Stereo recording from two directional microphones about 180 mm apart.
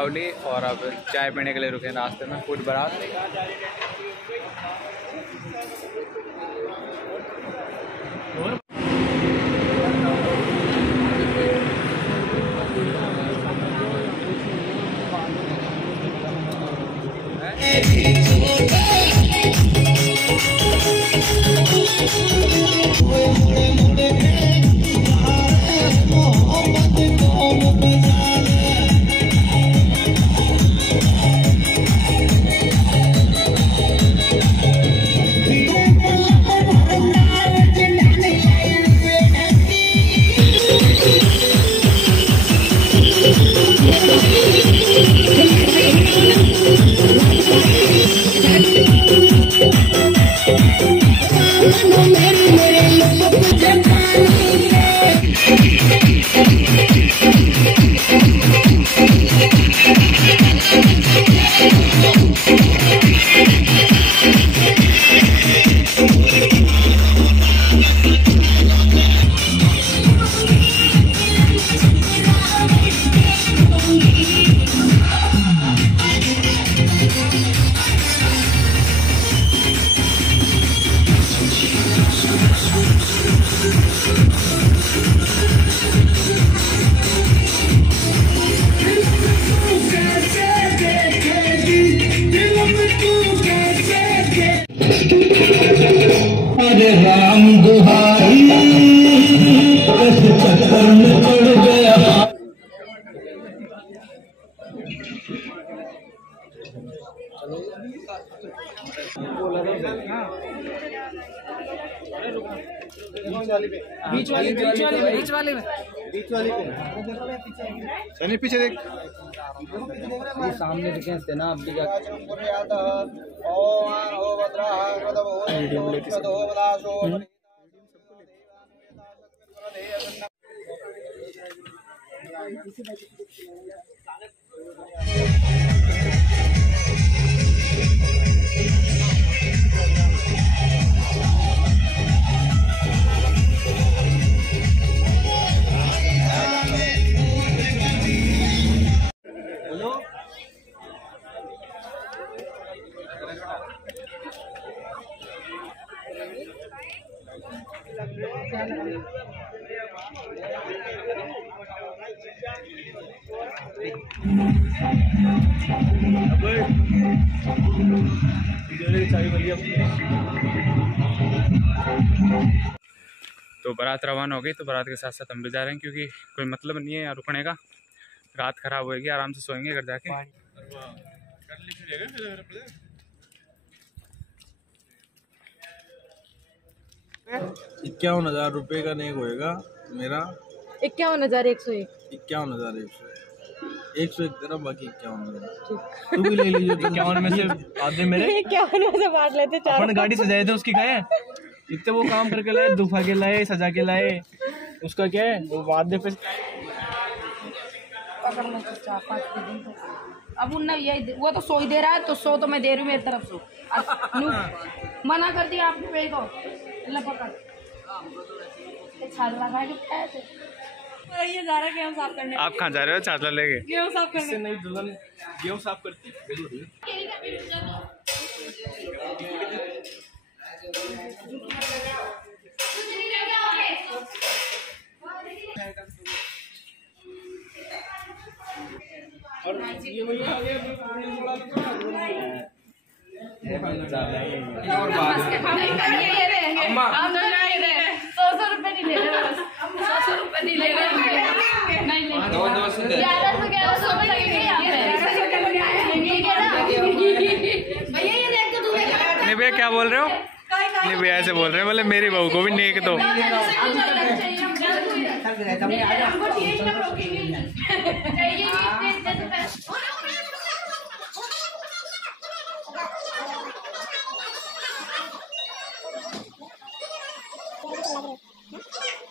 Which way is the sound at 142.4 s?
30° left (ahead or behind).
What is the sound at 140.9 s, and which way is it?
Music, 20° right (ahead or behind).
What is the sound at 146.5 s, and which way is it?
Music, 65° right (ahead or behind).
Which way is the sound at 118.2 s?
60° right (ahead or behind).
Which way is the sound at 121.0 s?
60° left (ahead or behind).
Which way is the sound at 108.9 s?
50° right (ahead or behind).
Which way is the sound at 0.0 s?
Centre (ahead or behind).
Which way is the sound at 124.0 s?
50° right (ahead or behind).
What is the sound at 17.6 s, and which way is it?
Music, 60° right (ahead or behind).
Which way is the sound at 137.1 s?
45° right (ahead or behind).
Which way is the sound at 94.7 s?
75° right (ahead or behind).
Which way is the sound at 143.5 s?
40° left (ahead or behind).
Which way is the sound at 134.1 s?
30° left (ahead or behind).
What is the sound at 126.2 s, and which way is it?
Speech, 30° right (ahead or behind).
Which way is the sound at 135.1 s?
50° right (ahead or behind).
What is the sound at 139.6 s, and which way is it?
Music, 45° right (ahead or behind).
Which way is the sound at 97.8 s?
20° right (ahead or behind).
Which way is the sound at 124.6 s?
30° right (ahead or behind).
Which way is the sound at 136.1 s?
70° right (ahead or behind).